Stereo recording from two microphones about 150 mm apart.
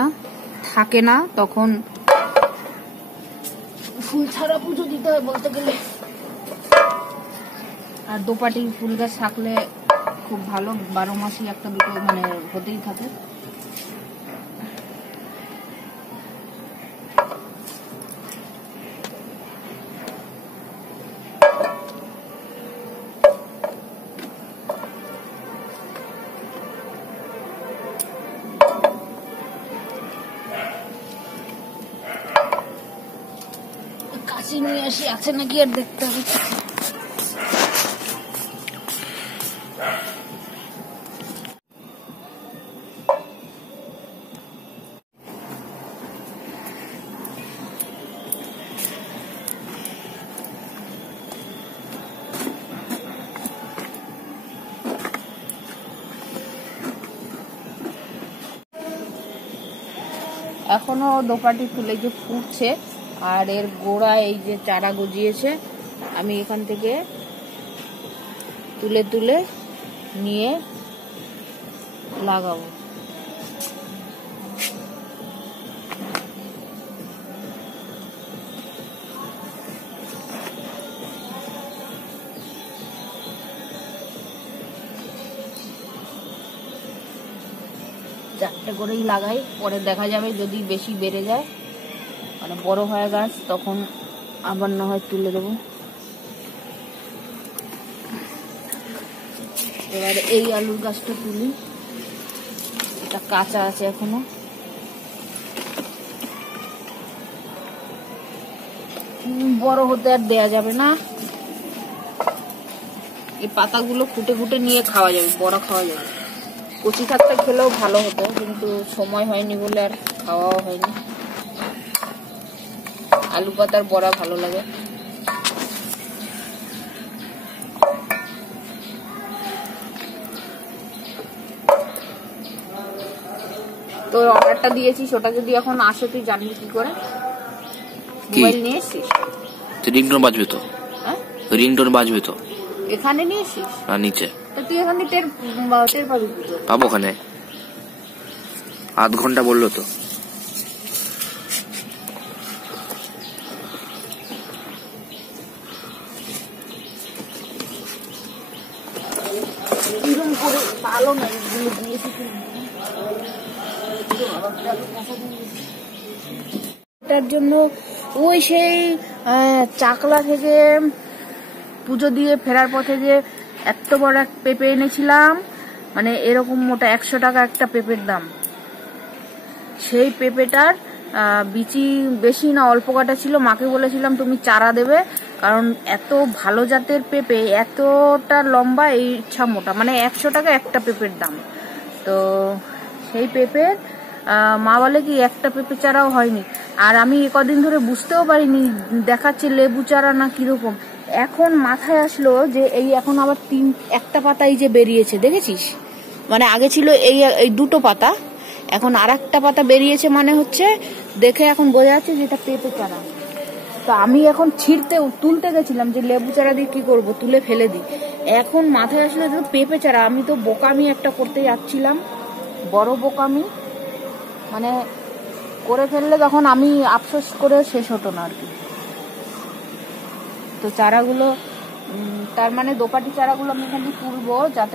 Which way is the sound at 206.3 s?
45° right (ahead or behind).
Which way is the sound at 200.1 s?
20° right (ahead or behind).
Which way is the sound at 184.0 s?
10° right (ahead or behind).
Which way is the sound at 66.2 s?
60° right (ahead or behind).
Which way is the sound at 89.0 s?
20° right (ahead or behind).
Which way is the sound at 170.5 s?
25° right (ahead or behind).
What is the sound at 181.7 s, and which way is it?
Speech, 35° right (ahead or behind).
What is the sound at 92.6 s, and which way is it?
Speech, 5° right (ahead or behind).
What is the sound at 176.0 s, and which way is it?
Speech, 30° right (ahead or behind).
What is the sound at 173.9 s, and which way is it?
A woman's voice, 10° right (ahead or behind).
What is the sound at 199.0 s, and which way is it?
Speech, 30° right (ahead or behind).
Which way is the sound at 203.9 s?
65° right (ahead or behind).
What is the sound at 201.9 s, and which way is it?
A woman's voice, 25° right (ahead or behind).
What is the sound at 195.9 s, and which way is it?
Speech, 10° right (ahead or behind).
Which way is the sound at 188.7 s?
35° right (ahead or behind).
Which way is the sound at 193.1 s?
30° right (ahead or behind).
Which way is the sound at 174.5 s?
30° right (ahead or behind).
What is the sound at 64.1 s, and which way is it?
A woman's voice, 40° right (ahead or behind).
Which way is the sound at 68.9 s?
70° right (ahead or behind).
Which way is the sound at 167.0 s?
85° right.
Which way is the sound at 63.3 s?
30° right (ahead or behind).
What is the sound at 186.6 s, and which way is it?
Speech, 30° right (ahead or behind).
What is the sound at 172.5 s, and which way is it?
Speech, 25° right (ahead or behind).